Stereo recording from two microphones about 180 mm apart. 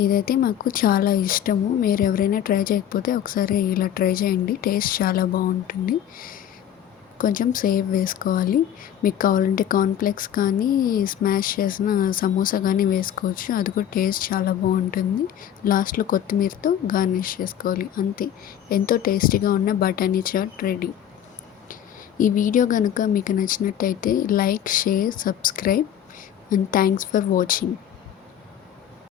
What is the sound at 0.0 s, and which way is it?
Speech, 55° left (ahead or behind).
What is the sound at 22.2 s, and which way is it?
Speech, 45° left (ahead or behind).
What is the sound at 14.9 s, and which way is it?
Speech, 50° left (ahead or behind).